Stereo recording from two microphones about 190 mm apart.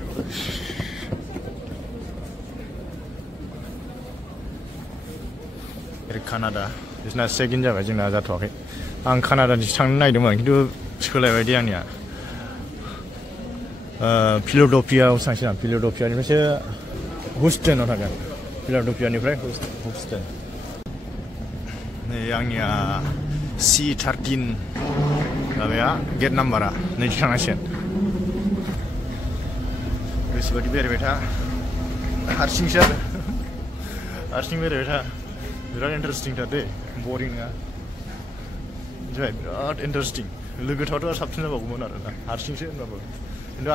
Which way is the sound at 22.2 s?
5° left (ahead or behind).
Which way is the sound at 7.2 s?
10° right (ahead or behind).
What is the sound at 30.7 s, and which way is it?
Speech, 5° right (ahead or behind).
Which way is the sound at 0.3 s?
Centre (ahead or behind).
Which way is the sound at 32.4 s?
15° right (ahead or behind).